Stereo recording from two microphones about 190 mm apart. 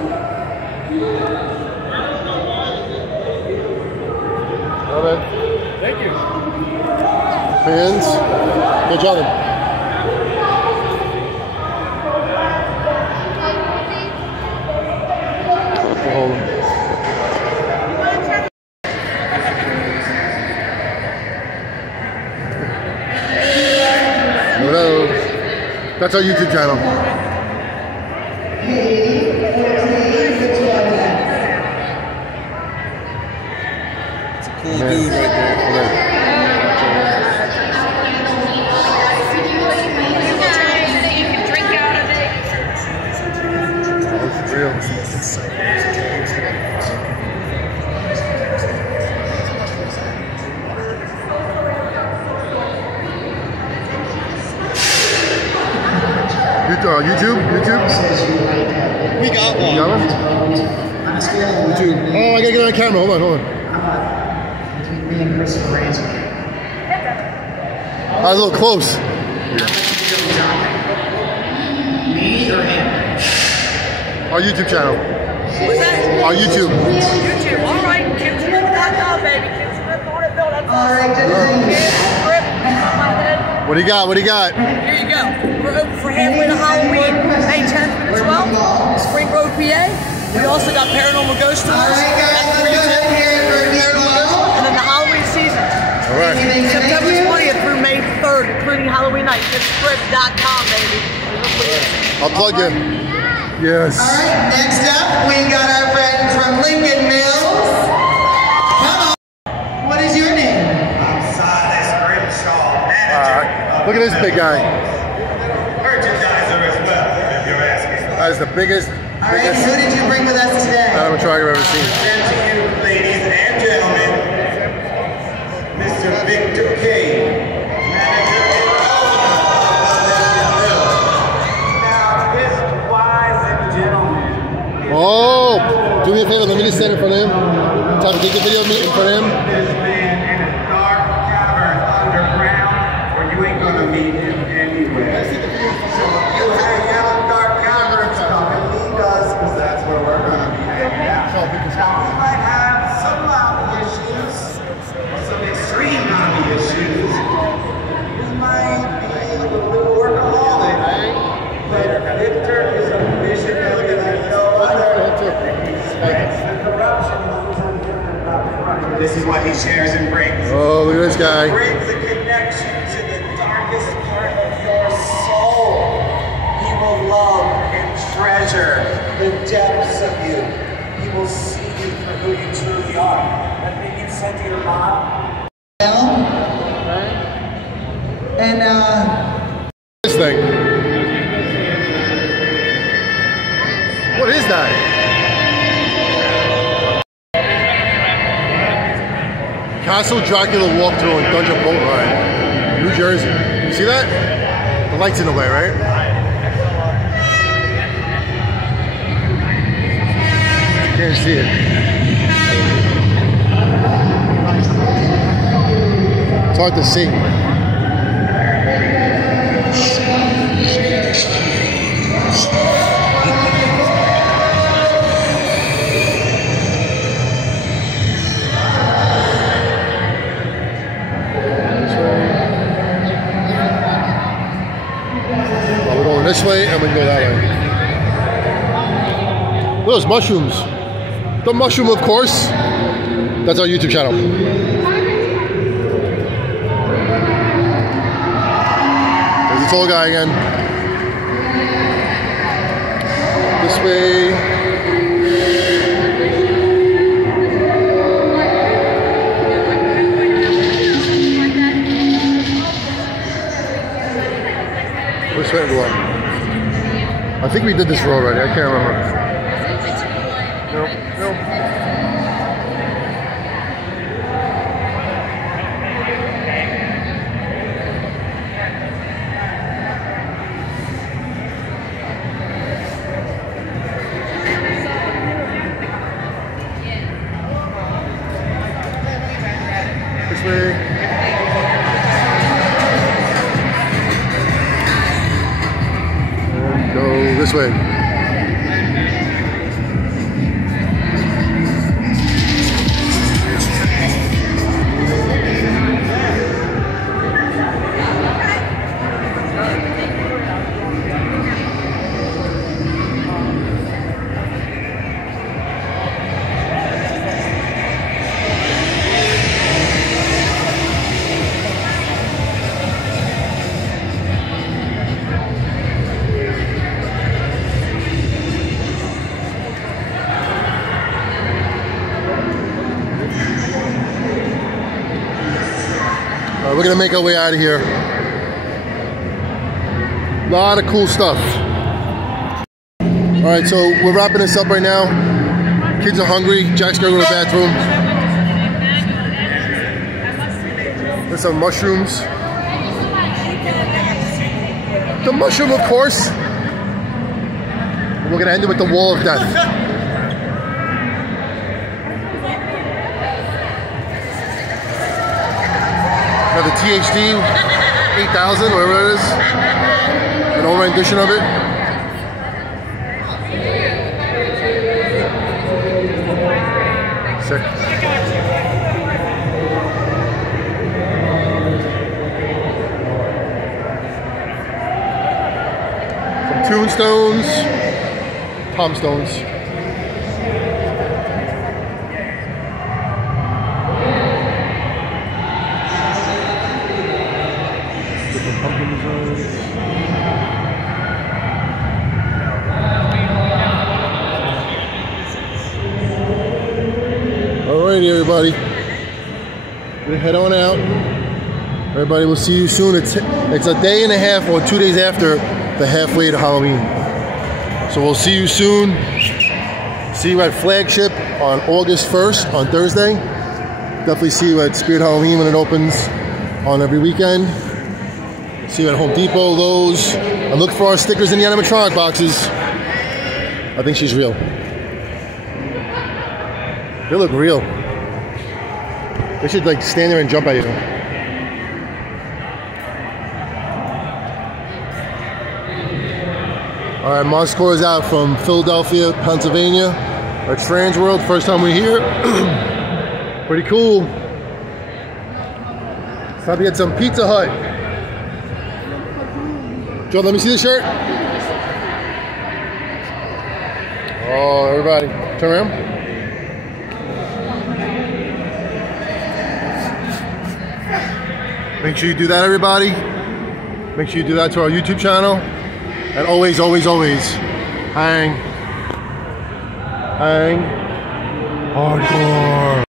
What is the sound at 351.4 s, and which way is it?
Speech, 20° right (ahead or behind).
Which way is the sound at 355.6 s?
20° right (ahead or behind).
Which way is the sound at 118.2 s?
10° right (ahead or behind).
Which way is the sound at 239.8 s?
5° left (ahead or behind).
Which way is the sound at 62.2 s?
45° right (ahead or behind).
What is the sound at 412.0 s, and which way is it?
Speech, 25° right (ahead or behind).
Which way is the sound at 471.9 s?
10° right (ahead or behind).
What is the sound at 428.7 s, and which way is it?
Speech, 30° right (ahead or behind).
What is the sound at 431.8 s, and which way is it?
Speech, 30° right (ahead or behind).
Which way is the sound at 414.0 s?
Centre (ahead or behind).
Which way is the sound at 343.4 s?
25° right (ahead or behind).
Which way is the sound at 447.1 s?
20° right (ahead or behind).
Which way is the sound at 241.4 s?
10° left (ahead or behind).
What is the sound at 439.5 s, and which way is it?
Speech, 10° right (ahead or behind).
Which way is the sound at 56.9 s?
15° right (ahead or behind).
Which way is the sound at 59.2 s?
25° left (ahead or behind).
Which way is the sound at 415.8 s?
25° right (ahead or behind).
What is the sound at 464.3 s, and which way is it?
Speech, centre (ahead or behind).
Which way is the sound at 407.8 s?
30° right (ahead or behind).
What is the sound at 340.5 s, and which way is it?
Speech, 25° right (ahead or behind).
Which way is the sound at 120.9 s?
10° right (ahead or behind).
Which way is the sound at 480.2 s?
Centre (ahead or behind).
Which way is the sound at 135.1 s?
5° left (ahead or behind).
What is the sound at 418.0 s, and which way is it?
Speech, centre (ahead or behind).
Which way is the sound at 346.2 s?
25° right (ahead or behind).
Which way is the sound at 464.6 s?
20° right (ahead or behind).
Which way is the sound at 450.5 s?
15° right (ahead or behind).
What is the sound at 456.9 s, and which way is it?
Speech, 5° left (ahead or behind).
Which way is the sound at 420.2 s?
10° right (ahead or behind).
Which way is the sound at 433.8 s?
30° right (ahead or behind).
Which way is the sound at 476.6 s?
10° right (ahead or behind).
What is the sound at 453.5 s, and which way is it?
A man's voice, 10° left (ahead or behind).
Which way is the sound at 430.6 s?
15° right (ahead or behind).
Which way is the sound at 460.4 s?
15° right (ahead or behind).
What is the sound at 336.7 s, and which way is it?
Speech, 20° right (ahead or behind).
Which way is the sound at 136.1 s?
25° right (ahead or behind).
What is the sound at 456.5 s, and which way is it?
Speech, 10° right (ahead or behind).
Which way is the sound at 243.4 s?
5° left (ahead or behind).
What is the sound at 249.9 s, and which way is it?
Speech, 15° right (ahead or behind).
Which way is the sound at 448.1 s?
35° right (ahead or behind).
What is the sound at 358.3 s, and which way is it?
Speech, 20° right (ahead or behind).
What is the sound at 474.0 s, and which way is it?
Speech, 5° right (ahead or behind).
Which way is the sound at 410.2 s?
40° right (ahead or behind).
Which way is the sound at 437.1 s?
10° right (ahead or behind).